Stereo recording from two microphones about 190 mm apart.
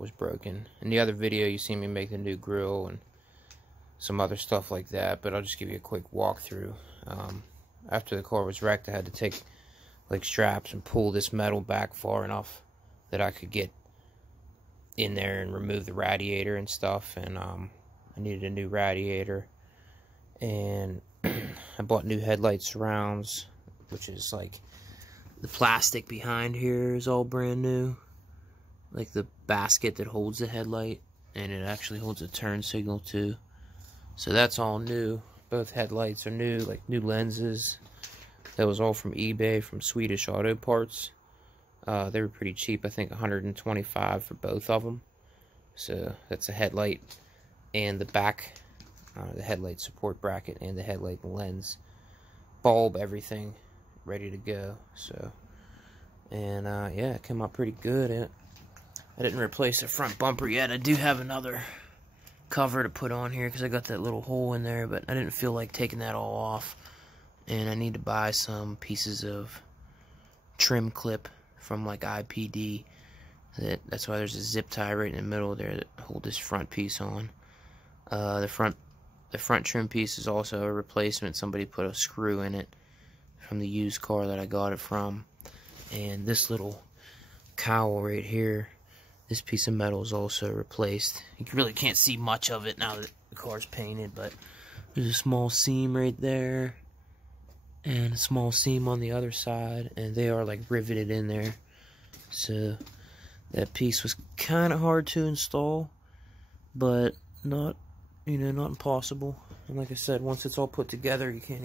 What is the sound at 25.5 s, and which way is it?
Speech, 5° right (ahead or behind).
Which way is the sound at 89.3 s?
5° right (ahead or behind).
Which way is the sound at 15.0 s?
5° right (ahead or behind).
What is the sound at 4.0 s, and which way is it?
Speech, 5° right (ahead or behind).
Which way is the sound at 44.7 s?
5° right (ahead or behind).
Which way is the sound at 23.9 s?
15° right (ahead or behind).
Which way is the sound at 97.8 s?
5° right (ahead or behind).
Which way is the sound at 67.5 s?
5° right (ahead or behind).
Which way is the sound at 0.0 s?
5° right (ahead or behind).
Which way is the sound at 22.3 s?
Centre (ahead or behind).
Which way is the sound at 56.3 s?
Centre (ahead or behind).